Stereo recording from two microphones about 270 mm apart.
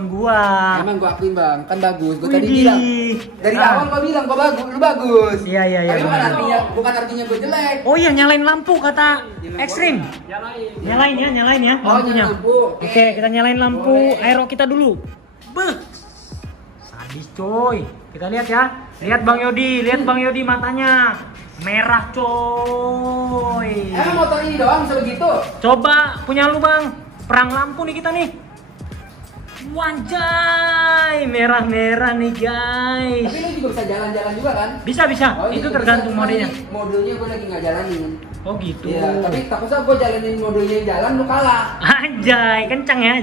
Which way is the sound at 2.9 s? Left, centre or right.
Centre.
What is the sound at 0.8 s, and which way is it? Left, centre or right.
A man's voice, centre.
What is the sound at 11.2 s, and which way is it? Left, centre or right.
Speech, left.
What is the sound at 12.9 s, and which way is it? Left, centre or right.
A man's voice, left.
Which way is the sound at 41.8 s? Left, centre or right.
Centre.